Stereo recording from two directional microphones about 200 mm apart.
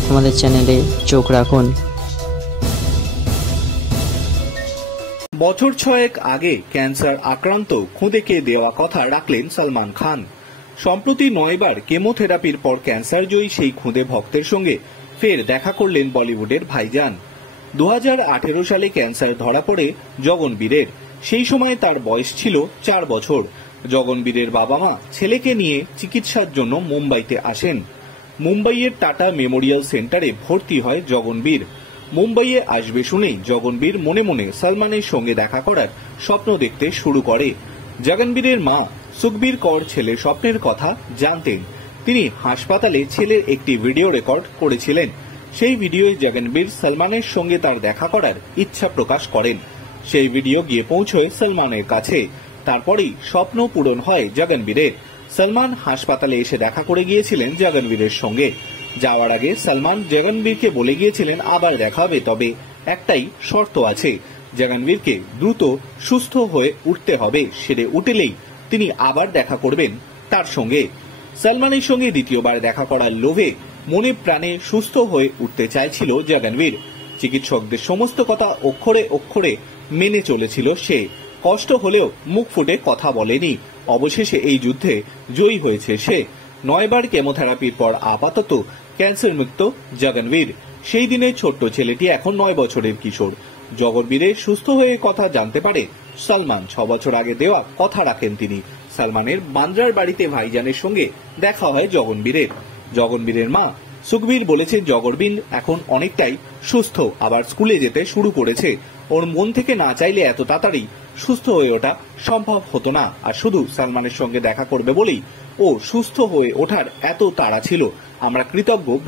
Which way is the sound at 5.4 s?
40° left (ahead or behind).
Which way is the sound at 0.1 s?
Centre (ahead or behind).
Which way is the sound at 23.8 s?
35° left (ahead or behind).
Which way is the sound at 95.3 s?
40° left (ahead or behind).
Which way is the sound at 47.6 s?
40° left (ahead or behind).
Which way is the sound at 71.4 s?
40° left (ahead or behind).